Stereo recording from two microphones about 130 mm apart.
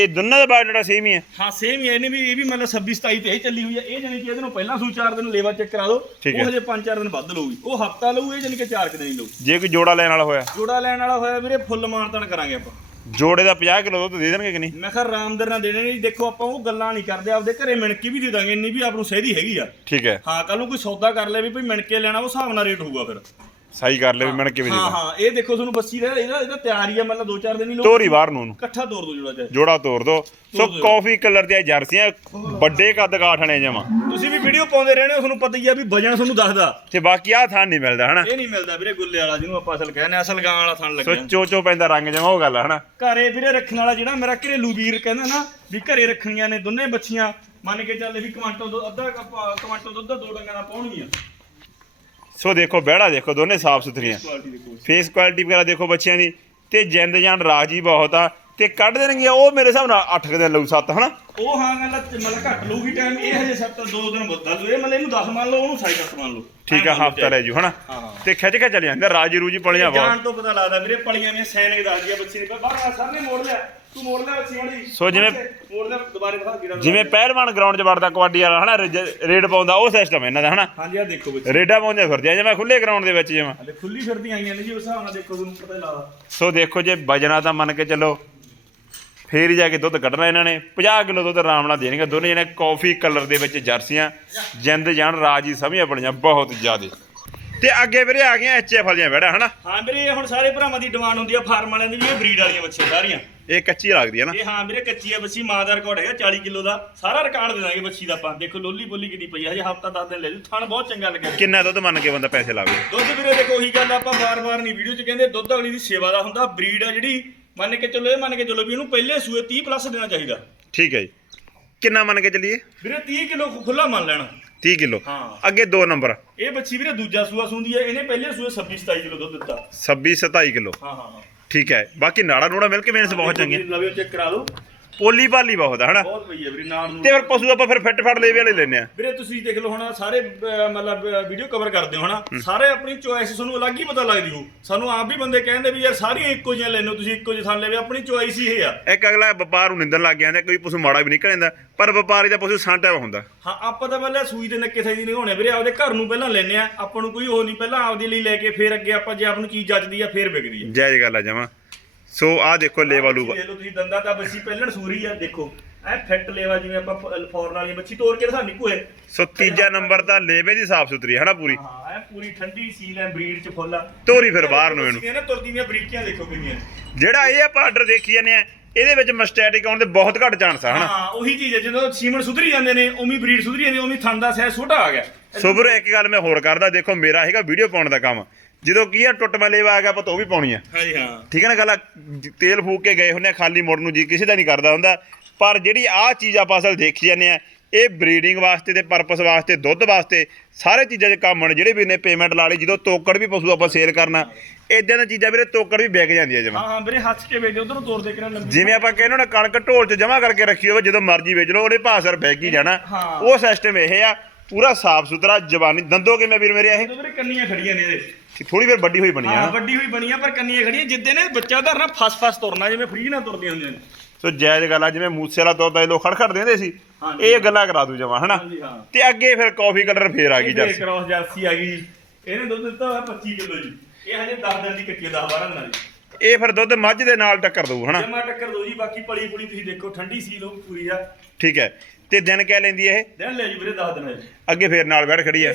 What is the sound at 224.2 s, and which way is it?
A man's voice, 10° left (ahead or behind).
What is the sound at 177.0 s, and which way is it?
A man's voice, 20° left (ahead or behind).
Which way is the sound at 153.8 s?
35° left (ahead or behind).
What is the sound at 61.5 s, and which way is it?
A woman's voice, 55° left (ahead or behind).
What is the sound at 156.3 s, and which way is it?
A man's voice, 35° left (ahead or behind).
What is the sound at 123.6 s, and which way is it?
A man's voice, 55° left (ahead or behind).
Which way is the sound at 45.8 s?
45° left (ahead or behind).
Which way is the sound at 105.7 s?
60° left (ahead or behind).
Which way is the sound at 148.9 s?
20° left (ahead or behind).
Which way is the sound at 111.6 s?
10° left (ahead or behind).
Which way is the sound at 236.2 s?
15° left (ahead or behind).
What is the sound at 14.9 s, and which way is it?
A man's voice, 20° left (ahead or behind).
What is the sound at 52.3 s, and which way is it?
A man's voice, 15° left (ahead or behind).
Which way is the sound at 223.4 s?
20° right (ahead or behind).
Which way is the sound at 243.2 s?
5° right (ahead or behind).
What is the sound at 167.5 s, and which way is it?
Speech, 25° left (ahead or behind).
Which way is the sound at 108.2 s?
Centre (ahead or behind).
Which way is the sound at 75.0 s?
10° left (ahead or behind).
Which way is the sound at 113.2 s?
35° left (ahead or behind).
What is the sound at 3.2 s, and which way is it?
A man's voice, 30° left (ahead or behind).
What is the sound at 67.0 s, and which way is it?
A man's voice, 15° left (ahead or behind).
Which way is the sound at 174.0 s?
15° left (ahead or behind).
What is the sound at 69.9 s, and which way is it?
A man's voice, 30° right (ahead or behind).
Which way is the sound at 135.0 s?
15° left (ahead or behind).